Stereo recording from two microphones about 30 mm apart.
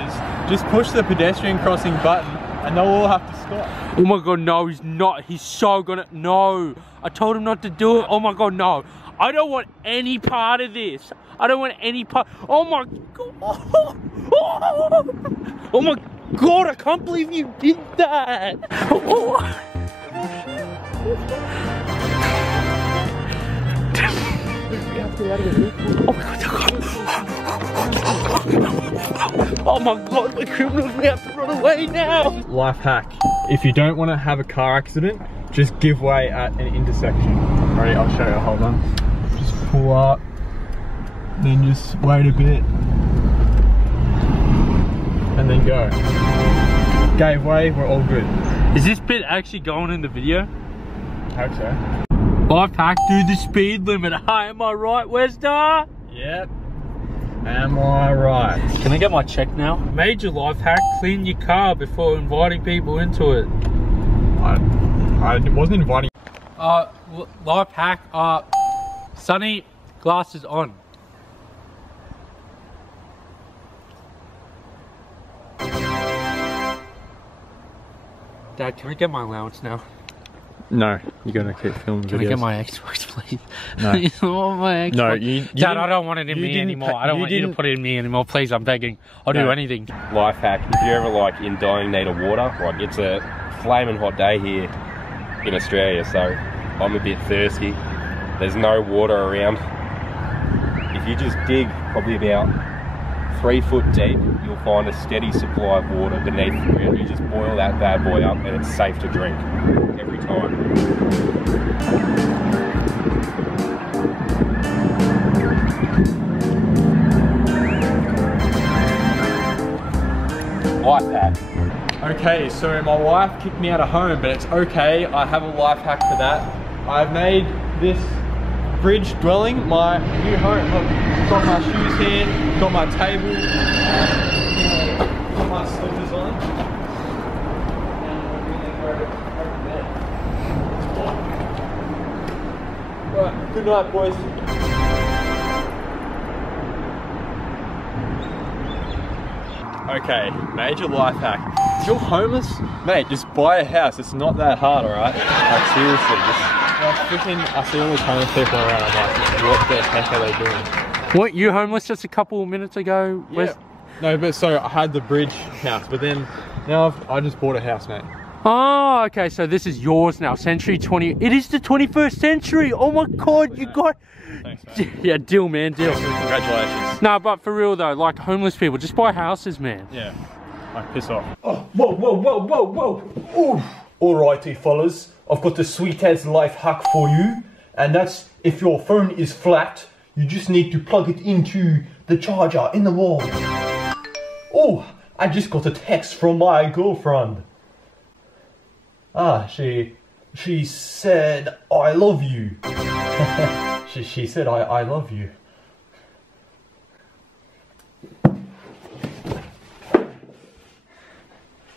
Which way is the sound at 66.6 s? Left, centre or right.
Centre.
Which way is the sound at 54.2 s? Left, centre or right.
Left.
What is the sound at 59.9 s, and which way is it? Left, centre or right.
Speech, centre.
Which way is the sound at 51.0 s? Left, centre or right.
Centre.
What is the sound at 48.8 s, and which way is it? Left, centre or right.
Speech, left.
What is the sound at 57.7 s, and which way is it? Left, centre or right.
Speech, centre.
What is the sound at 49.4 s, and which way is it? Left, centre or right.
Speech, left.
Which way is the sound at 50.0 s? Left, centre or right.
Left.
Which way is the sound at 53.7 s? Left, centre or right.
Centre.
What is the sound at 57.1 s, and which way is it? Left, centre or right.
Vehicle, centre.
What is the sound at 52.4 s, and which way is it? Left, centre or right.
Speech, centre.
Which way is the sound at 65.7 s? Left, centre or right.
Left.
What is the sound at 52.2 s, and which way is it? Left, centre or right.
Vehicle, centre.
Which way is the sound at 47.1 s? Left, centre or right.
Centre.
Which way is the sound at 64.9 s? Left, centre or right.
Centre.